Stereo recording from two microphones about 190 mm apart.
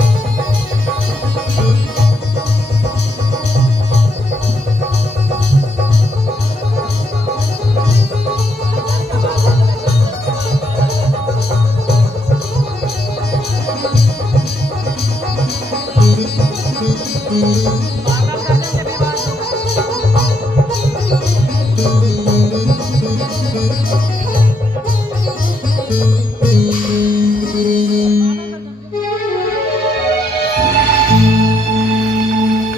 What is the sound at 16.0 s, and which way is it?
Music, 60° left (ahead or behind).